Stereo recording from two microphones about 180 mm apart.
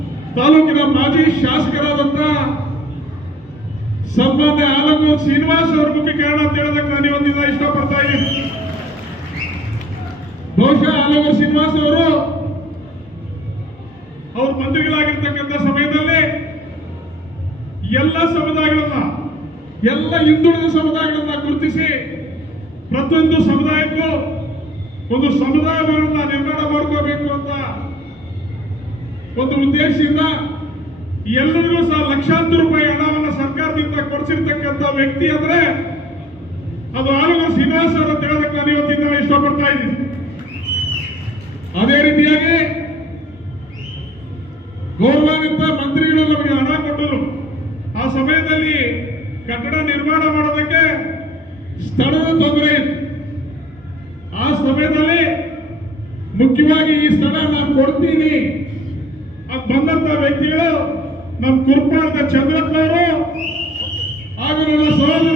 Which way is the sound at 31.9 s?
40° left (ahead or behind).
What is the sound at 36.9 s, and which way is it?
A man's voice, 40° left (ahead or behind).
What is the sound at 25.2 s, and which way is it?
A man's voice, 40° left (ahead or behind).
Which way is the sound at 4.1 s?
45° left (ahead or behind).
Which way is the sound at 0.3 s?
40° left (ahead or behind).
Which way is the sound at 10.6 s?
40° left (ahead or behind).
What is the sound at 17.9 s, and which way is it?
A man's voice, 45° left (ahead or behind).